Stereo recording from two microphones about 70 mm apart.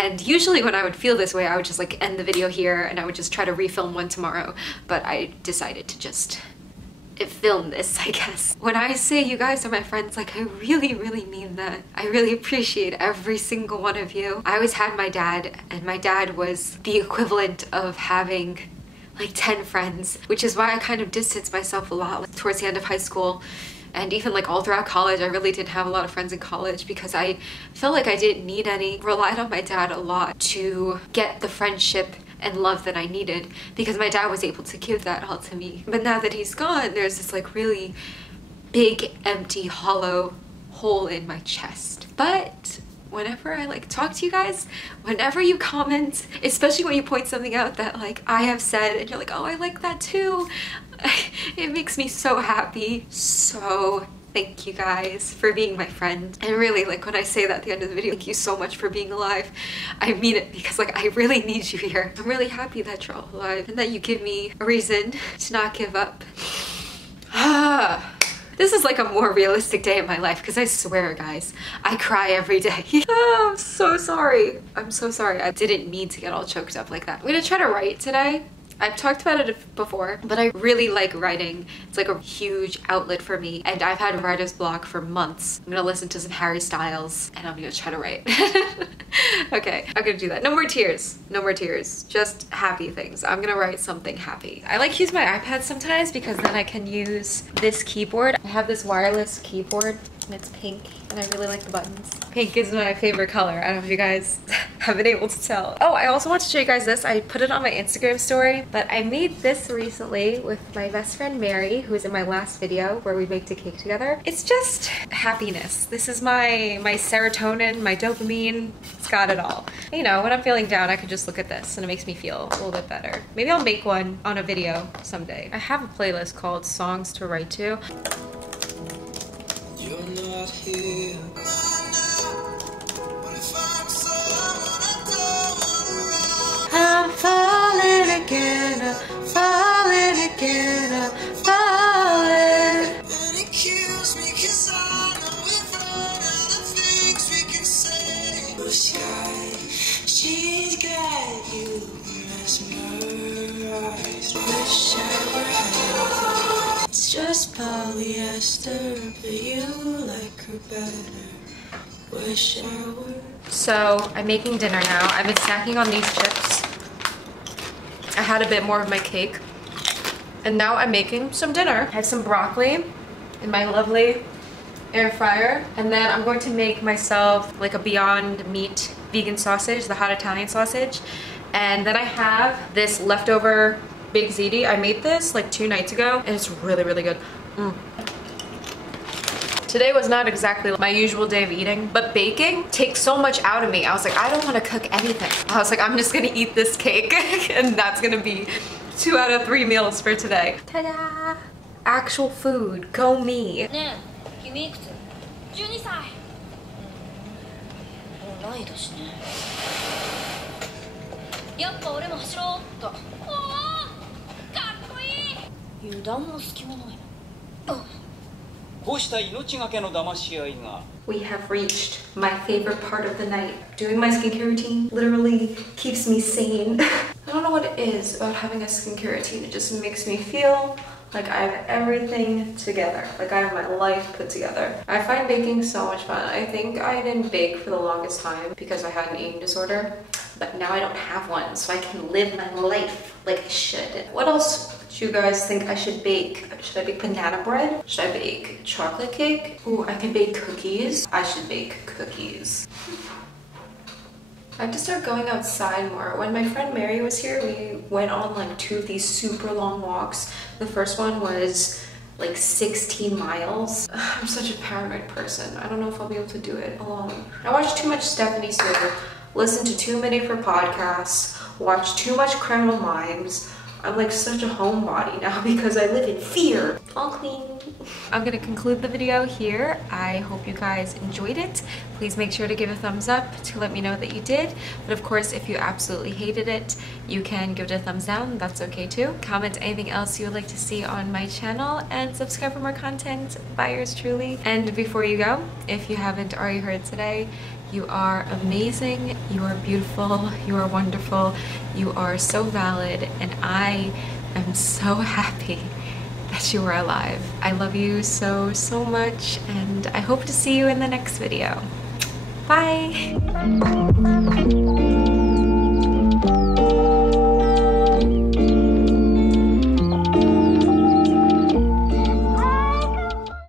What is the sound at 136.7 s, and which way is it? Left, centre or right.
Female singing, centre.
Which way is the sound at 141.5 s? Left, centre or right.
Centre.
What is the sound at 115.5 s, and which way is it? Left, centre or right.
Speech, centre.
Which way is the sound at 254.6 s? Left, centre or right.
Centre.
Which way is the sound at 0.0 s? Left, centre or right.
Centre.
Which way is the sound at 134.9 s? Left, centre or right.
Right.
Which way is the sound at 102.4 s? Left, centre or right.
Centre.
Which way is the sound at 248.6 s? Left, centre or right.
Centre.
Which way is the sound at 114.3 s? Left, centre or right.
Centre.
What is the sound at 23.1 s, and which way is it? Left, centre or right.
Speech, centre.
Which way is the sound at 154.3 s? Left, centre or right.
Right.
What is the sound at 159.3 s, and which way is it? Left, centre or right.
Music, right.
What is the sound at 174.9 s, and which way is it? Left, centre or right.
A woman's voice, centre.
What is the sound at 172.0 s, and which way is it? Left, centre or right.
A woman's voice, centre.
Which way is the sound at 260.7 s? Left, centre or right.
Centre.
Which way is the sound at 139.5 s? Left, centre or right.
Centre.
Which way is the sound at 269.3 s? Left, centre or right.
Centre.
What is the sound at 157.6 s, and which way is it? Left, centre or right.
Music, centre.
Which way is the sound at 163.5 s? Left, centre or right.
Centre.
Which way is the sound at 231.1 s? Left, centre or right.
Centre.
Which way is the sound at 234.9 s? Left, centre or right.
Centre.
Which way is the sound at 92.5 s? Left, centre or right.
Centre.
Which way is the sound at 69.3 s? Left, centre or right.
Centre.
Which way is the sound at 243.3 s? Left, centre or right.
Centre.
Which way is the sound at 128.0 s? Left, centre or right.
Right.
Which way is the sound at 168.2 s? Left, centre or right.
Centre.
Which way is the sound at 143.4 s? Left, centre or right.
Right.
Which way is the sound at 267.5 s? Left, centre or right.
Centre.